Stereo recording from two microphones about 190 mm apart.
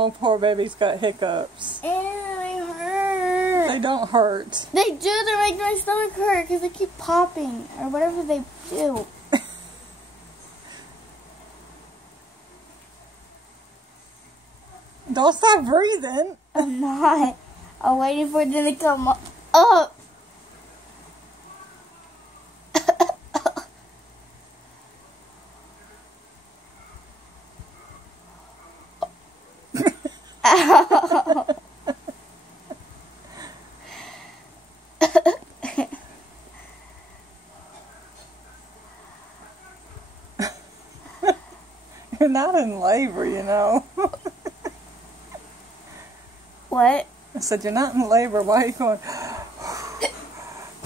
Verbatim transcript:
Oh, poor baby's got hiccups. And they hurt. They don't hurt. They do. They make my stomach hurt because they keep popping or whatever they do. Don't stop breathing. I'm not. I'm waiting for them to come up. Ow. You're not in labor, you know. What? I said, you're not in labor. Why are you going?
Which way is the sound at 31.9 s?
20° right (ahead or behind).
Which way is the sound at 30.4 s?
Centre (ahead or behind).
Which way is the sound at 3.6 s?
25° right (ahead or behind).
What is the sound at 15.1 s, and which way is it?
A woman's voice, 25° right (ahead or behind).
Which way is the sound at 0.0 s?
25° right (ahead or behind).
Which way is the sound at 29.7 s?
20° right (ahead or behind).